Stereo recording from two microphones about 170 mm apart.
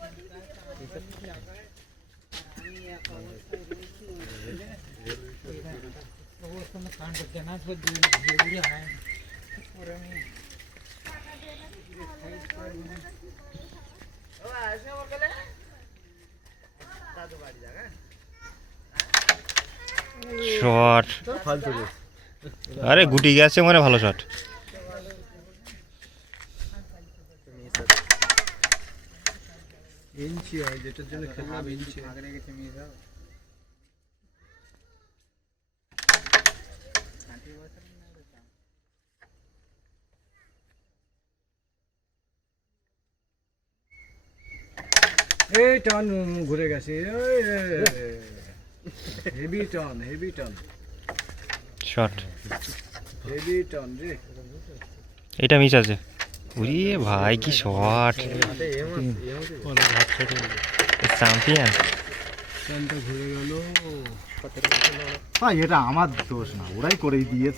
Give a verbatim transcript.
shot আরে গুটি গেছে মানে ভালো শট ইঞ্চি হয় যেটার জন্য খেললাম ইঞ্চি আগে গেছে মিস দাও এই টান ঘুরে গেছে হেভি টান হেভি টান শট হেভি টান রে এটা মিস আছে ওরে ভাই কি শট চ্যাম্পিয়ন টানটা ঘুরে গেল হ্যাঁ এটা আমার দোষ না ওরাই করেই দিয়েছে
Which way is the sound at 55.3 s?
5° left (ahead or behind).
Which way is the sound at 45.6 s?
40° left (ahead or behind).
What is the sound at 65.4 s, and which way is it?
Speech, 10° right (ahead or behind).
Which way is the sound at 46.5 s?
50° left (ahead or behind).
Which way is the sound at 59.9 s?
5° left (ahead or behind).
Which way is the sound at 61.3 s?
Centre (ahead or behind).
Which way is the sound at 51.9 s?
5° left (ahead or behind).